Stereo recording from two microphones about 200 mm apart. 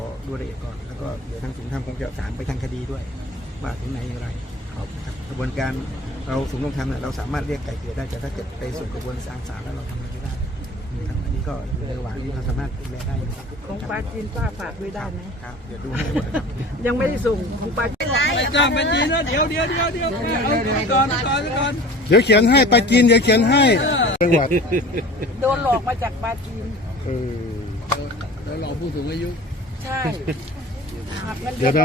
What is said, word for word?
ดูละเอียดก่อนแล้วก็เดี๋ยวทางศูนย์ธรรมคงจะสารไปทางคดีด้วยว่าถึงไหนอย่างไรครับกระบวนการเราศูนย์ดำรงธรรมเนี่ยเราสามารถเรียกไก่เกลี่ยได้แต่ถ้าเกิดไปสู่กระบวนการศาลแล้วเราทำอะไรไม่ได้ครับอันนี้ก็อยู่ในระหว่างที่เราสามารถดูแลได้ของปลาจีนป้าฝากด้วยได้ไหมครับเดี๋ยวดูให้หมดครับยังไม่ได้ส่งของปลาจีนไม่จ้างปลาจีนนะเดี๋ยวเดี๋ยวเดี๋ยวเดี๋ยวเอาก่อนก่อนก่อนเดี๋ยวเขียนให้ปลาจีนเดี๋ยวเขียนให้จังหวัดโดนหลอกมาจากปลาจีนเออแล้วหลอกผู้สูงอายุใช่เดี๋ยว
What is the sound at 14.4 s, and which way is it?
Speech, centre (ahead or behind).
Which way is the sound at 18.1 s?
70° left (ahead or behind).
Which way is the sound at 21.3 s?
65° left (ahead or behind).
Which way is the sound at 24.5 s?
40° right (ahead or behind).